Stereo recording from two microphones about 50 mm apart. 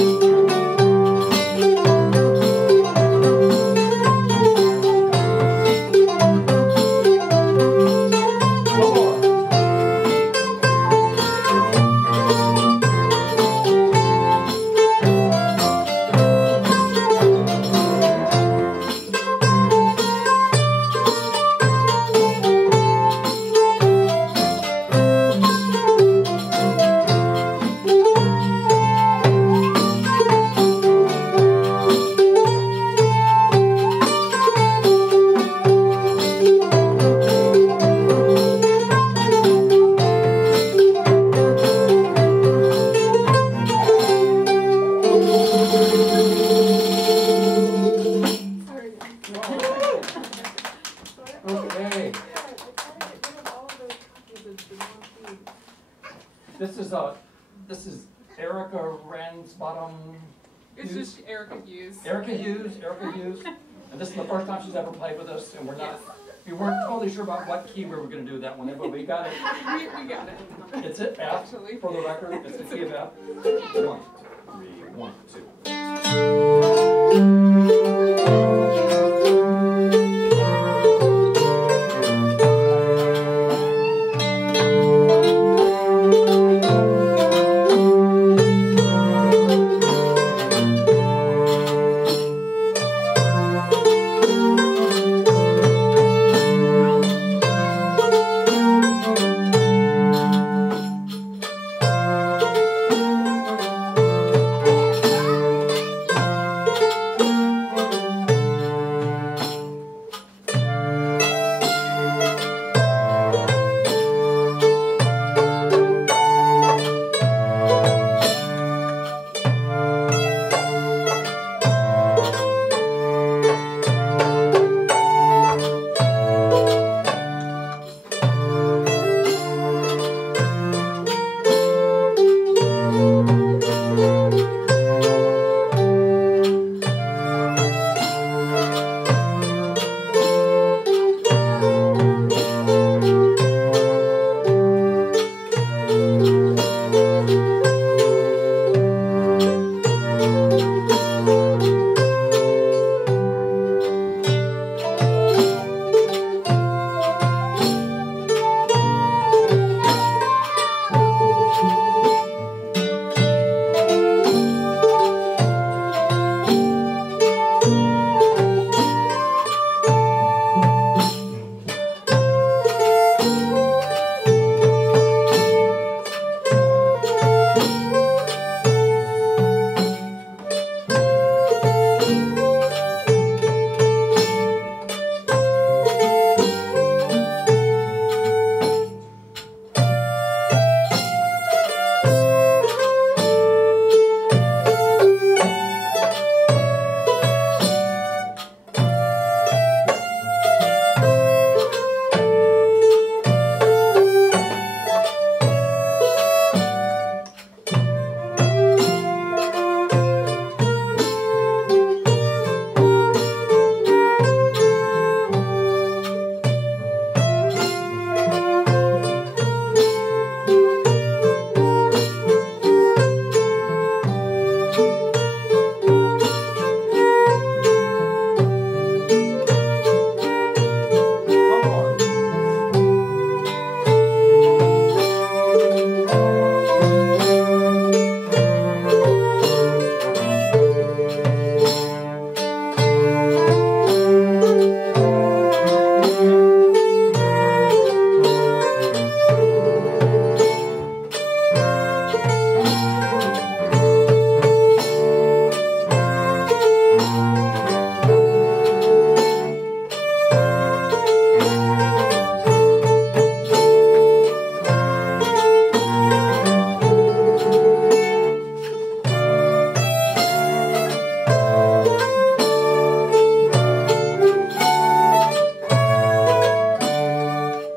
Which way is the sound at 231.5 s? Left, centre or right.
Centre.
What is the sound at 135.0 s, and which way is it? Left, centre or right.
Music, left.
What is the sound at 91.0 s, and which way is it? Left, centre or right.
Music, left.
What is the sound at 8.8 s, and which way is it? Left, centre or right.
Music, left.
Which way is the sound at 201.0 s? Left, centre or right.
Left.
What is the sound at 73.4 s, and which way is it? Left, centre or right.
Speech, left.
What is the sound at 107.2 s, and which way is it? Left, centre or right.
Music, left.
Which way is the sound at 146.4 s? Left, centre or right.
Left.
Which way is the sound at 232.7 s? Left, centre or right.
Left.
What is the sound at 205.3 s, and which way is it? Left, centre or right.
Music, left.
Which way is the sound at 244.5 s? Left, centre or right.
Centre.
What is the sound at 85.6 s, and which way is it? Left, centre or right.
Music, centre.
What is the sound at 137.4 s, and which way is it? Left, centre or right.
Music, left.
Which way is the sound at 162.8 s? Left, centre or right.
Left.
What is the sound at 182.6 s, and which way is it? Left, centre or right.
Music, centre.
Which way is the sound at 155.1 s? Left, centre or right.
Centre.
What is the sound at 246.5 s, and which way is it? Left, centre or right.
Music, left.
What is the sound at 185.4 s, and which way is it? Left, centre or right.
Music, left.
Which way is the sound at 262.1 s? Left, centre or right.
Left.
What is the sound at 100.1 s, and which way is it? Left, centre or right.
Music, centre.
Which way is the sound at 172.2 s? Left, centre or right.
Left.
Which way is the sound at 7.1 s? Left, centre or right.
Left.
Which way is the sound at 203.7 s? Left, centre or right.
Left.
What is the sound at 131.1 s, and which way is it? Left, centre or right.
Music, centre.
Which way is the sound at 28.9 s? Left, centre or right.
Centre.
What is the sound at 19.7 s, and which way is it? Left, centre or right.
Music, left.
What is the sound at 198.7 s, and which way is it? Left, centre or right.
Music, left.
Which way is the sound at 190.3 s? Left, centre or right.
Left.